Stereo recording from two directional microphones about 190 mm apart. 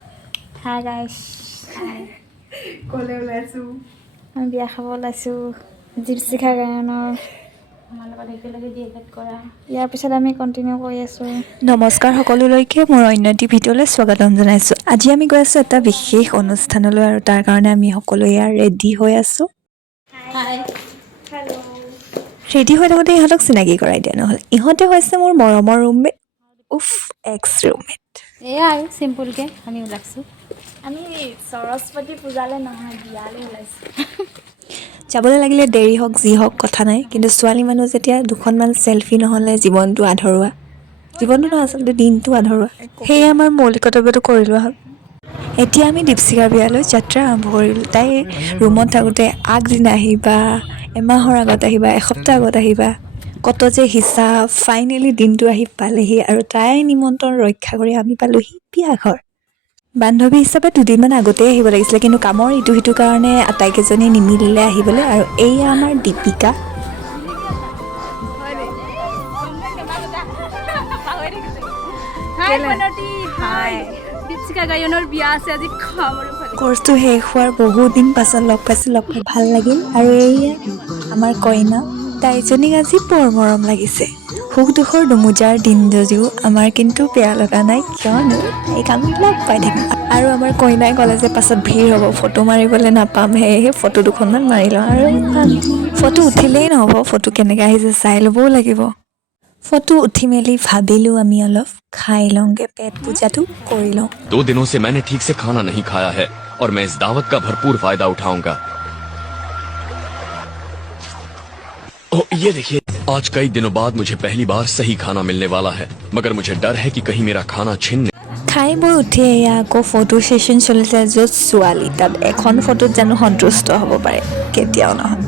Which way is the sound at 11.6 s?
60° right (ahead or behind).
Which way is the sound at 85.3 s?
55° right (ahead or behind).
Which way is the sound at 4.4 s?
15° right (ahead or behind).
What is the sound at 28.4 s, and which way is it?
Speech, 15° right (ahead or behind).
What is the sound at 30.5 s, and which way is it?
Speech, 70° left (ahead or behind).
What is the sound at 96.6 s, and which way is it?
Speech, 70° right (ahead or behind).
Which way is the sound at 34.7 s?
40° right (ahead or behind).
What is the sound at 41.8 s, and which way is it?
A woman's voice, 40° right (ahead or behind).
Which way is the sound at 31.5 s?
10° right (ahead or behind).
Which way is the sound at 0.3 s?
5° right (ahead or behind).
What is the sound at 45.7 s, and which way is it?
A woman's voice, 55° right (ahead or behind).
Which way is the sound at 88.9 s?
45° right (ahead or behind).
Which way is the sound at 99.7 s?
40° right (ahead or behind).